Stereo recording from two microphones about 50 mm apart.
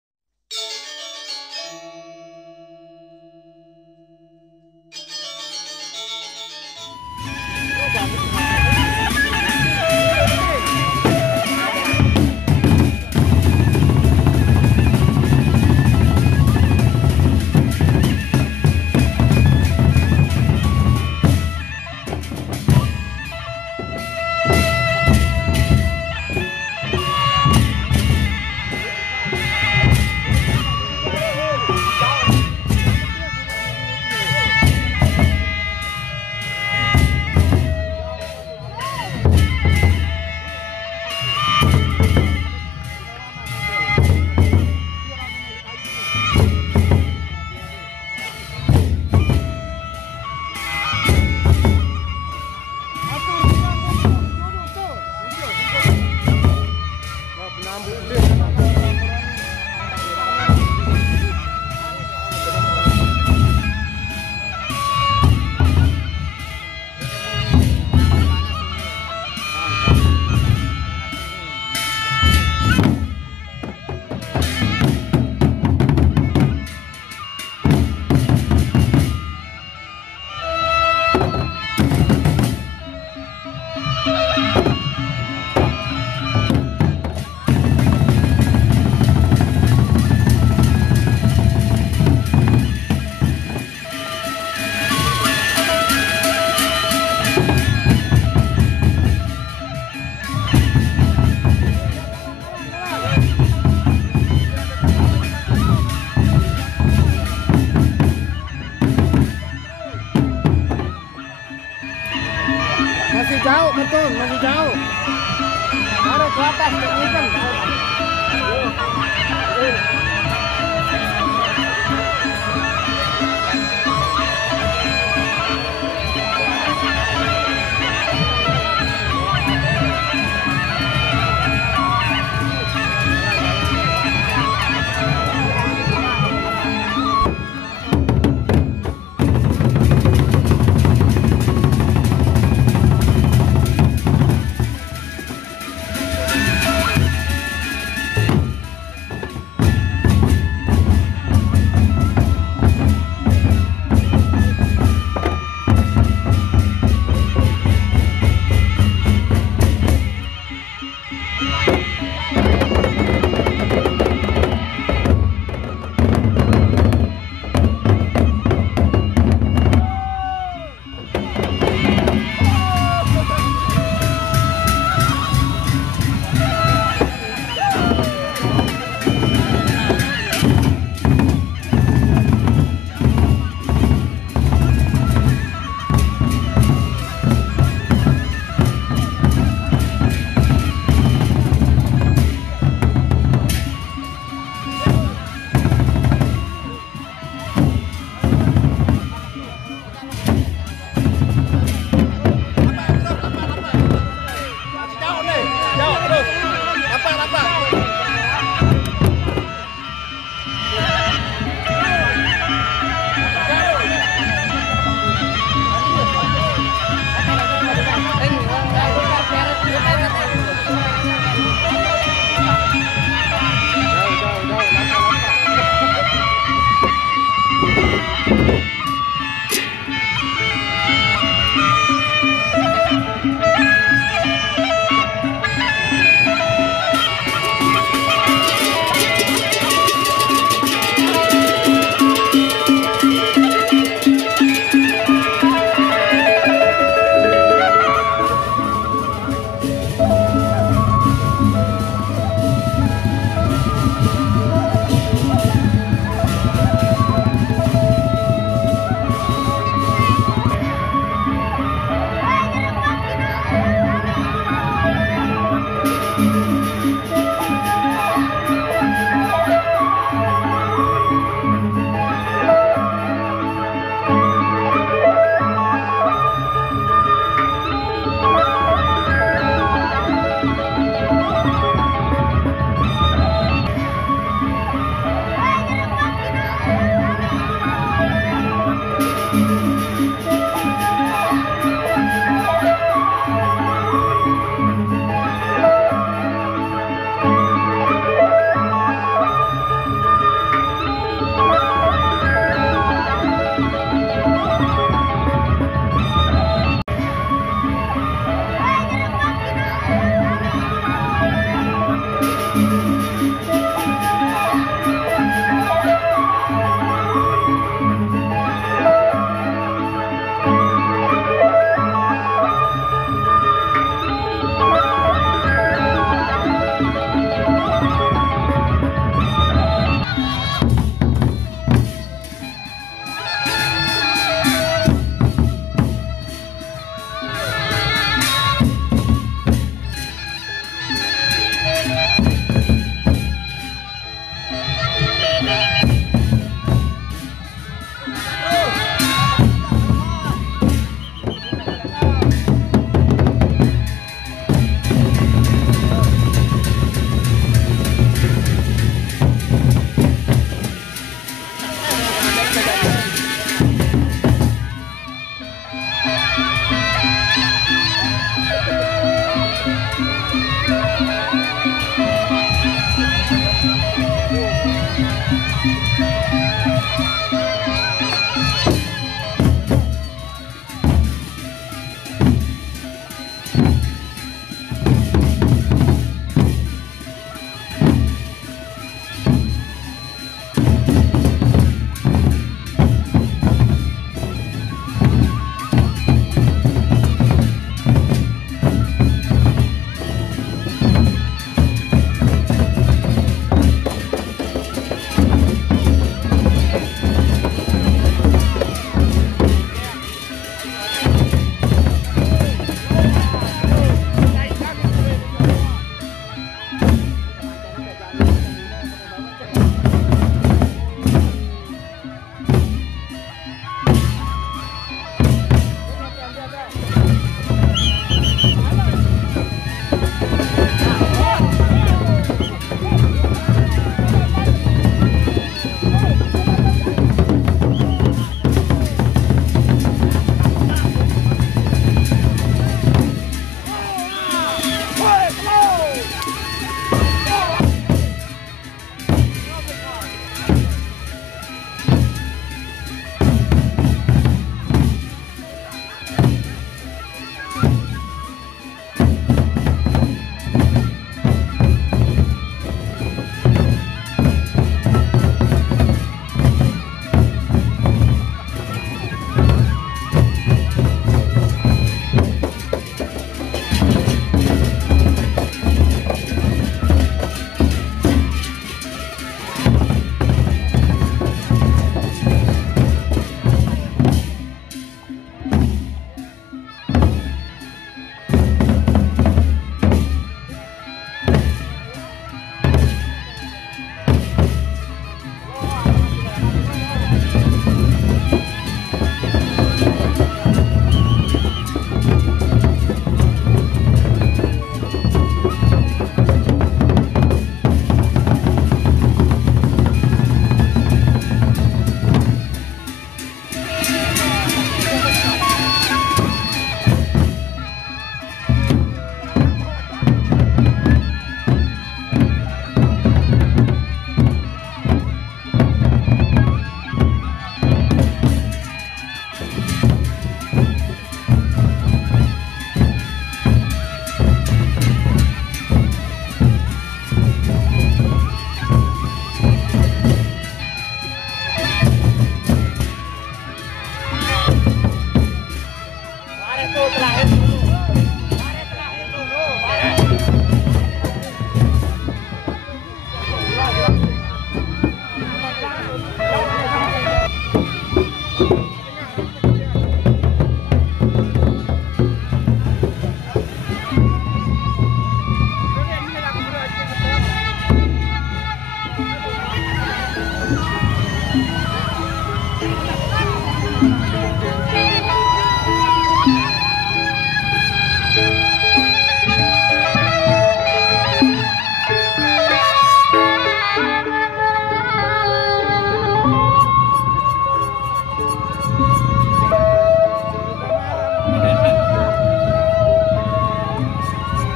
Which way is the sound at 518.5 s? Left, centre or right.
Left.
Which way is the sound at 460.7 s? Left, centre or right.
Left.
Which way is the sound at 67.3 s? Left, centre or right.
Left.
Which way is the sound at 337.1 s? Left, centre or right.
Left.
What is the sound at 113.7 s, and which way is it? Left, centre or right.
Music, left.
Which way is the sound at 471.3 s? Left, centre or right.
Left.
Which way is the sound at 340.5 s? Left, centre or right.
Left.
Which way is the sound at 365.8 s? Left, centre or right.
Left.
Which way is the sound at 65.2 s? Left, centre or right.
Left.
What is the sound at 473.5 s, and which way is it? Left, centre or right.
Music, centre.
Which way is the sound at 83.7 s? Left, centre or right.
Left.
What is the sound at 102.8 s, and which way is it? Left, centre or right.
Music, left.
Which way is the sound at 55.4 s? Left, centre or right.
Left.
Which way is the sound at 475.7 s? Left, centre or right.
Left.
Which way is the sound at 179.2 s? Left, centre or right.
Left.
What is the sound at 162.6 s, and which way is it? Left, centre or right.
Music, centre.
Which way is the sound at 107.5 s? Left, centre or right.
Right.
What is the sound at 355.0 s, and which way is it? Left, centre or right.
Music, left.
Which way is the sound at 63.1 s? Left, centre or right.
Left.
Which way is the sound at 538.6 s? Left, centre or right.
Centre.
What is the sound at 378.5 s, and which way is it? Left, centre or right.
Music, left.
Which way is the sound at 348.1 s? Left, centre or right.
Left.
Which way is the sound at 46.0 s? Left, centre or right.
Left.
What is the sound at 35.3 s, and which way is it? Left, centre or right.
Music, left.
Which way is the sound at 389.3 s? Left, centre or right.
Left.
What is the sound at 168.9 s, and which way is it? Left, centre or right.
Music, centre.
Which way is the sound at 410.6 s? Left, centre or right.
Left.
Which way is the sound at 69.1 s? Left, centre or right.
Left.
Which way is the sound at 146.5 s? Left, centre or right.
Left.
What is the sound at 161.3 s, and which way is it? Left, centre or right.
Music, left.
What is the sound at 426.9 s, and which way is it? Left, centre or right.
Music, centre.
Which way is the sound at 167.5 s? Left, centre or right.
Left.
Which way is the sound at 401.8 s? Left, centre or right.
Left.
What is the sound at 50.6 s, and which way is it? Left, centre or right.
Music, left.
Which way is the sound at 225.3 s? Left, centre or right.
Left.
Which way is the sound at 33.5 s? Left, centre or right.
Left.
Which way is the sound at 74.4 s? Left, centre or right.
Left.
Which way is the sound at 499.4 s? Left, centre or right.
Centre.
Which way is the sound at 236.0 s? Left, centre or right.
Centre.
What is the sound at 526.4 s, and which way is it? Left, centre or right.
Music, centre.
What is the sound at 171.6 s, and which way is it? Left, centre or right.
Music, centre.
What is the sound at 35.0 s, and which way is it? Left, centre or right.
Music, centre.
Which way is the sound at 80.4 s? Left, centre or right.
Left.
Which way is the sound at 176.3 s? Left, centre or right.
Left.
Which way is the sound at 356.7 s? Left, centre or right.
Left.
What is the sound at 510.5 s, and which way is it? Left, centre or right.
Music, left.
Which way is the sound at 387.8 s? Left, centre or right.
Left.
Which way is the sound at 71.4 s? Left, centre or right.
Left.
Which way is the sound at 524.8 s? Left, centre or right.
Left.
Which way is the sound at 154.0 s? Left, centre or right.
Left.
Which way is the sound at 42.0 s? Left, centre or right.
Centre.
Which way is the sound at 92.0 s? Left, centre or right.
Left.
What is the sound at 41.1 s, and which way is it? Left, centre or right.
Music, left.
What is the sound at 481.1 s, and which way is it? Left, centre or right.
Music, left.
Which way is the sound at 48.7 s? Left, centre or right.
Left.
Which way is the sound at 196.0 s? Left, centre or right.
Centre.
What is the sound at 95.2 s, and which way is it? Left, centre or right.
Music, centre.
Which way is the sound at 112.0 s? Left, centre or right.
Left.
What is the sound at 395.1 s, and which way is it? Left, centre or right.
Music, left.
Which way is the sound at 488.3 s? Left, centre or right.
Centre.